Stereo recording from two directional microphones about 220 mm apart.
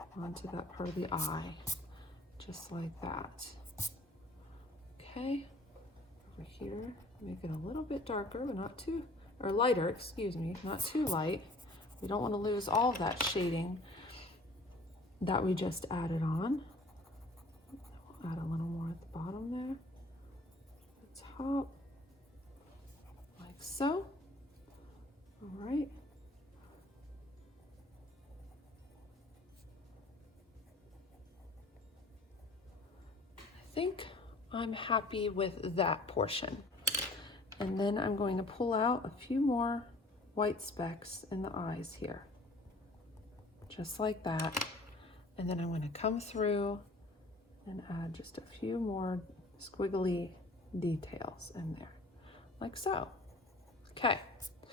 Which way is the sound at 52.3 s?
25° left (ahead or behind).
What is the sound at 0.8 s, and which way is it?
A woman's voice, 30° left (ahead or behind).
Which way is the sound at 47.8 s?
25° left (ahead or behind).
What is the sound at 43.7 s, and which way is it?
Speech, 25° left (ahead or behind).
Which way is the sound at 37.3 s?
20° left (ahead or behind).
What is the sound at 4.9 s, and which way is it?
Music, 25° left (ahead or behind).